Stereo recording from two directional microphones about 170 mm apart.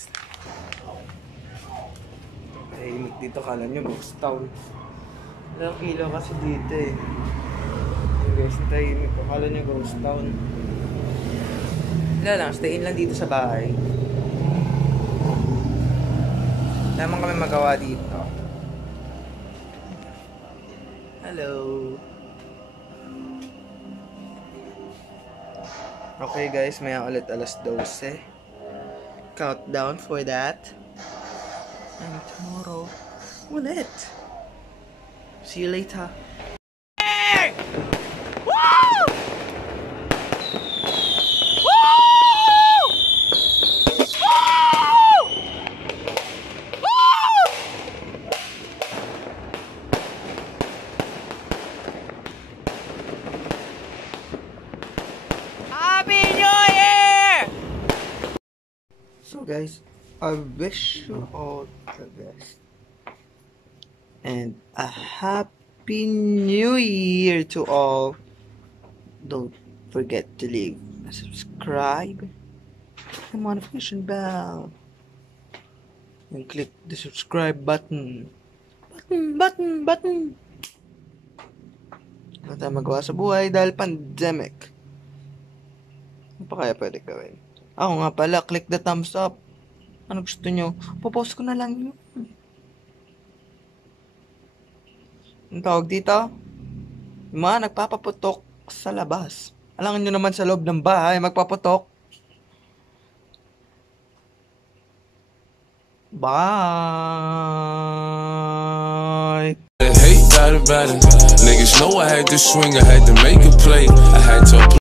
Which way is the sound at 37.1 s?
Centre (ahead or behind).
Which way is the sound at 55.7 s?
10° left (ahead or behind).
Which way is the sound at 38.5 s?
10° left (ahead or behind).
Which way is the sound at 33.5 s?
Centre (ahead or behind).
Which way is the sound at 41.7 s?
5° left (ahead or behind).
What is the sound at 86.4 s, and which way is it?
Speech, 5° left (ahead or behind).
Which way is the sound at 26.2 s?
Centre (ahead or behind).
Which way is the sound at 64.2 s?
5° left (ahead or behind).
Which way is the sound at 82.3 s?
5° left (ahead or behind).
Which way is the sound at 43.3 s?
15° right (ahead or behind).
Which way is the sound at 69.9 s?
5° left (ahead or behind).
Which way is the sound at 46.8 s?
5° left (ahead or behind).